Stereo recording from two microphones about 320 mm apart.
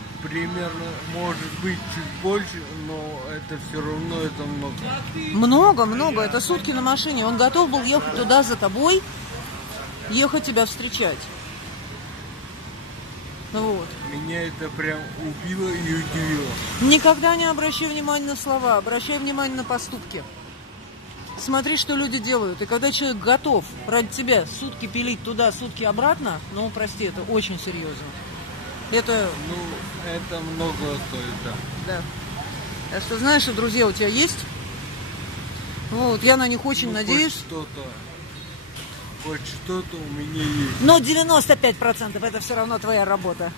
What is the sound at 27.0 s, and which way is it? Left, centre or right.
Speech, centre.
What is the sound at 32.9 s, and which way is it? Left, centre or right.
Speech, centre.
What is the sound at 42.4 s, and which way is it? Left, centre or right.
Speech, left.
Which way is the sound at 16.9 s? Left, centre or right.
Centre.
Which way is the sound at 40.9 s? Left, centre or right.
Centre.